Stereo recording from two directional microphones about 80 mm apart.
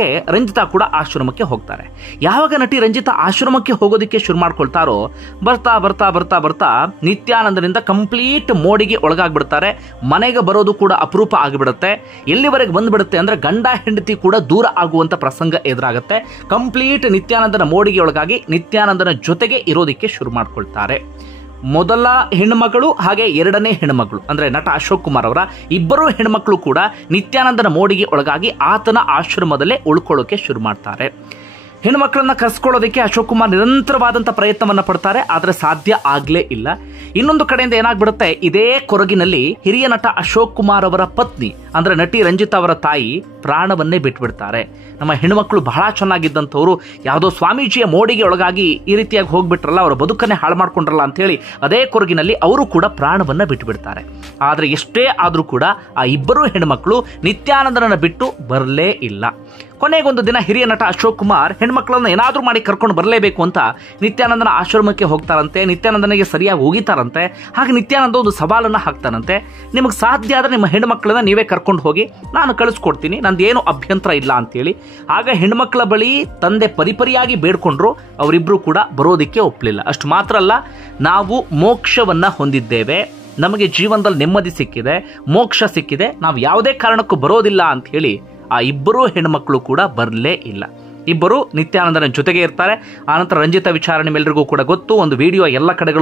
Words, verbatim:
ರಂಜಿತಾ ಕೂಡ ಆಶ್ರಮಕ್ಕೆ ಹೋಗ್ತಾರೆ. ಯಾವಾಗ ನಟಿ ರಂಜಿತಾ ಆಶ್ರಮಕ್ಕೆ ಹೋಗೋದಕ್ಕೆ ಶುರು ಮಾಡ್ಕೊಳ್ತಾರೋ ಬರ್ತಾ ಬರ್ತಾ ಬರ್ತಾ ಬರ್ತಾ ನಿತ್ಯಾನಂದನಿಂದ ಕಂಪ್ಲೀಟ್ ಮೋಡಿಗೆ ಒಳಗಾಗ್ಬಿಡ್ತಾರೆ. ಮನೆಗೆ ಬರೋದು ಕೂಡ ಅಪರೂಪ ಆಗಿಬಿಡುತ್ತೆ. ಎಲ್ಲಿವರೆಗೆ ಬಂದ್ಬಿಡುತ್ತೆ ಅಂದ್ರೆ ಗಂಡ ಹೆಂಡತಿ ಕೂಡ ದೂರ ಆಗುವಂತ ಪ್ರಸಂಗ ಎದುರಾಗುತ್ತೆ. ಕಂಪ್ಲೀಟ್ ನಿತ್ಯಾನಂದನ ಮೋಡಿಗೆ ಒಳಗಾಗಿ ನಿತ್ಯಾನಂದನ ಜೊತೆಗೆ ಇರೋದಕ್ಕೆ ಶುರು ಮಾಡ್ಕೊಳ್ತಾರೆ. ಮೊದಲ ಹೆಣ್ಮಗಳು ಹಾಗೆ ಎರಡನೇ ಹೆಣ್ಮಗಳು ಅಂದ್ರೆ ನಟ ಅಶೋಕ್ ಕುಮಾರ್ ಅವರ ಇಬ್ಬರು ಹೆಣ್ಮಕ್ಳು ಕೂಡ ನಿತ್ಯಾನಂದನ ಮೋಡಿಗೆ ಒಳಗಾಗಿ ಆತನ ಆಶ್ರಮದಲ್ಲೇ ಉಳ್ಕೊಳ್ಳೋಕೆ ಶುರು ಮಾಡ್ತಾರೆ. ಹೆಣ್ಮಕ್ಳನ್ನ ಕರ್ಸ್ಕೊಳ್ಳೋದಕ್ಕೆ ಅಶೋಕ್ ಕುಮಾರ್ ನಿರಂತರವಾದಂಥ ಪ್ರಯತ್ನವನ್ನ ಪಡ್ತಾರೆ, ಆದರೆ ಸಾಧ್ಯ ಆಗ್ಲೇ ಇಲ್ಲ. ಇನ್ನೊಂದು ಕಡೆಯಿಂದ ಏನಾಗ್ಬಿಡುತ್ತೆ, ಇದೇ ಕೊರಗಿನಲ್ಲಿ ಹಿರಿಯ ನಟ ಅಶೋಕ್ ಕುಮಾರ್ ಅವರ ಪತ್ನಿ ಅಂದ್ರೆ ನಟಿ ರಂಜಿತಾ ಅವರ ತಾಯಿ ಪ್ರಾಣವನ್ನೇ ಬಿಟ್ಬಿಡ್ತಾರೆ. ನಮ್ಮ ಹೆಣ್ಮಕ್ಳು ಬಹಳ ಚೆನ್ನಾಗಿದ್ದಂಥವ್ರು ಯಾವುದೋ ಸ್ವಾಮೀಜಿಯ ಮೋಡಿಗೆ ಒಳಗಾಗಿ ಈ ರೀತಿಯಾಗಿ ಹೋಗ್ಬಿಟ್ರಲ್ಲ, ಅವರ ಬದುಕನ್ನೇ ಹಾಳು ಮಾಡ್ಕೊಂಡ್ರಲ್ಲ ಅಂತ ಹೇಳಿ ಅದೇ ಕೊರಗಿನಲ್ಲಿ ಅವರು ಕೂಡ ಪ್ರಾಣವನ್ನ ಬಿಟ್ಟುಬಿಡ್ತಾರೆ. ಆದರೆ ಎಷ್ಟೇ ಆದರೂ ಕೂಡ ಆ ಇಬ್ಬರು ಹೆಣ್ಮಕ್ಳು ನಿತ್ಯಾನಂದನನ್ನ ಬಿಟ್ಟು ಬರಲೇ ಇಲ್ಲ. ಕೊನೆಗೊಂದು ದಿನ ಹಿರಿಯ ನಟ ಅಶೋಕ್ ಕುಮಾರ್ ಹೆಣ್ಮಕ್ಳನ್ನ ಏನಾದ್ರೂ ಮಾಡಿ ಕರ್ಕೊಂಡು ಬರಲೇಬೇಕು ಅಂತ ನಿತ್ಯಾನಂದನ ಆಶ್ರಮಕ್ಕೆ ಹೋಗ್ತಾರಂತೆ. ನಿತ್ಯಾನಂದನಿಗೆ ಸರಿಯಾಗಿ ಹೋಗಿತಾರಂತೆ. ಹಾಗೆ ನಿತ್ಯಾನಂದ ಒಂದು ಸವಾಲನ್ನ ಹಾಕ್ತಾರಂತೆ, ನಿಮಗೆ ಸಾಧ್ಯ ಆದ್ರೆ ನಿಮ್ಮ ಹೆಣ್ಮಕ್ಳನ್ನ ನೀವೇ ಕರ್ಕೊಂಡು ಹೋಗಿ, ನಾನು ಕಳಿಸ್ಕೊಡ್ತೀನಿ, ನಂದೇನು ಅಭ್ಯಂತರ ಇಲ್ಲ ಅಂತೇಳಿ. ಆಗ ಹೆಣ್ಮಕ್ಳ ಬಳಿ ತಂದೆ ಪರಿಪರಿಯಾಗಿ ಬೇಡ್ಕೊಂಡ್ರು, ಅವರಿಬ್ರು ಕೂಡ ಬರೋದಿಕ್ಕೆ ಒಪ್ಪಲಿಲ್ಲ. ಅಷ್ಟು ಮಾತ್ರ ಅಲ್ಲ, ನಾವು ಮೋಕ್ಷವನ್ನ ಹೊಂದಿದ್ದೇವೆ, ನಮಗೆ ಜೀವನದಲ್ಲಿ ನೆಮ್ಮದಿ ಸಿಕ್ಕಿದೆ, ಮೋಕ್ಷ ಸಿಕ್ಕಿದೆ, ನಾವು ಯಾವುದೇ ಕಾರಣಕ್ಕೂ ಬರೋದಿಲ್ಲ ಅಂತ ಹೇಳಿ ಆ ಇಬ್ಬರು ಹೆಣ್ಮಕ್ಳು ಕೂಡ ಬರಲೇ ಇಲ್ಲ. ಇಬ್ಬರು ನಿತ್ಯಾನಂದನ ಜೊತೆಗೆ ಇರ್ತಾರೆ. ಆನಂತರ ರಂಜಿತಾ ವಿಚಾರಣೆ ಮೇಲರಿಗೂ ಕೂಡ ಗೊತ್ತು. ಒಂದು ವಿಡಿಯೋ ಎಲ್ಲ ಕಡೆಗಳು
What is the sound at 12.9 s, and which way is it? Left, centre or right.
Speech, right.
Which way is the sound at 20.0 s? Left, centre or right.
Right.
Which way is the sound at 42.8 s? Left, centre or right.
Right.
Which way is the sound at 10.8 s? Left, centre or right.
Right.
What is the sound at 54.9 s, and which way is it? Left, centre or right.
A man's voice, right.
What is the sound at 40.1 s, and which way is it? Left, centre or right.
A man's voice, right.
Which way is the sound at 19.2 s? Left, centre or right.
Right.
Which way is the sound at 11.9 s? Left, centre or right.
Right.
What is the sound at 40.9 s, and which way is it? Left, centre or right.
A man's voice, right.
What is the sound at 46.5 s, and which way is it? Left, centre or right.
A man's voice, centre.